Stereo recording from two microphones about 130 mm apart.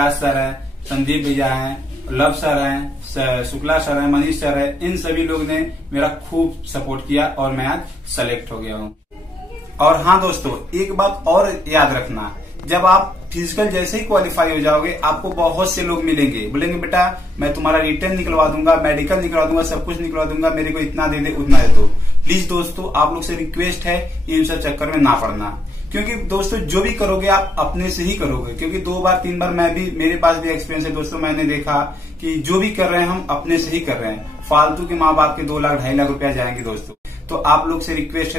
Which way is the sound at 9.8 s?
20° right (ahead or behind).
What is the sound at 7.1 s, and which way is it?
Speech, 10° right (ahead or behind).